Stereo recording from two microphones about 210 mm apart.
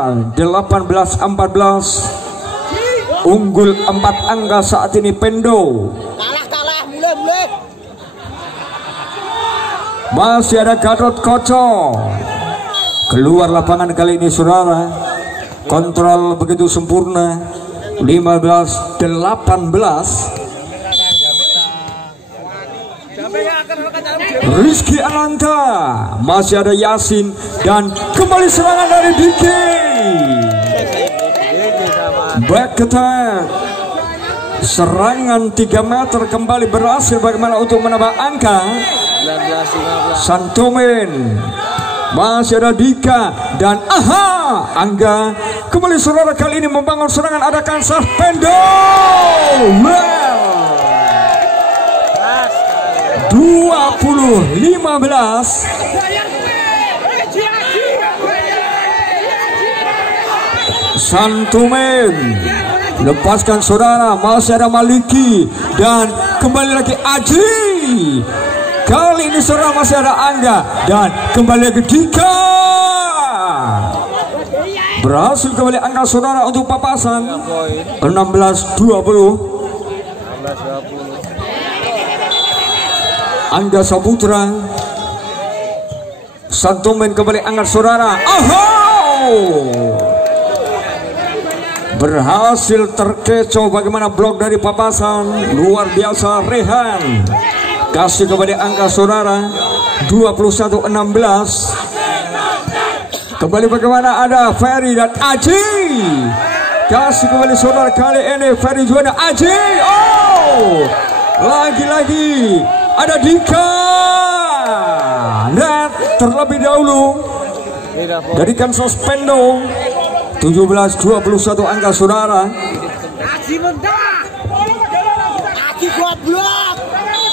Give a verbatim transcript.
delapan belas empat belas unggul empat angka saat ini Pendo. Kalah kalah mulai mulai. Masih ada Gatot Koco. Keluar lapangan kali ini saudara. Kontrol begitu sempurna. lima belas delapan belas. Rizky Ananta, masih ada Yasin dan kembali serangan dari Diki. Back attack, serangan tiga meter kembali berhasil bagaimana untuk menambah angka. Santomen, masih ada Dika dan aha, Angga kembali saudara kali ini membangun serangan, ada Kansas Pendo. Well, dua puluh lima belas. Santomen lepaskan saudara, masih ada Maliki dan kembali lagi Aji. Kali ini saudara masih ada Angga dan kembali lagi Dika. Berhasil kembali angka saudara untuk papasan. Enam belas dua puluh. Angga Saputra. Santomen kembali angkat saudara. Oh! Berhasil terkecoh bagaimana blok dari papasan. Luar biasa Rehan. Kasih kepada angka saudara. Dua puluh satu enam belas. Kembali bagaimana ada Ferry dan Aji. Kasih kembali saudara kali ini Ferry juga ada Aji. Oh! Lagi-lagi ada Dika. Net terlebih dahulu dari Kansas Pendo. tujuh belas dua puluh satu angka saudara. Aji mentah. Aji goblok.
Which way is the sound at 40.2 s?
Centre (ahead or behind).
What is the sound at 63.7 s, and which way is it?
A man's voice, centre (ahead or behind).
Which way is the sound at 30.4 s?
40° left (ahead or behind).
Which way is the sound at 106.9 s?
Centre (ahead or behind).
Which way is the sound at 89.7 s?
50° left (ahead or behind).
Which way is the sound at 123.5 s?
50° left (ahead or behind).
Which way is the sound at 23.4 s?
50° left (ahead or behind).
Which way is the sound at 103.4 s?
Centre (ahead or behind).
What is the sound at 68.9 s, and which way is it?
A man's voice, centre (ahead or behind).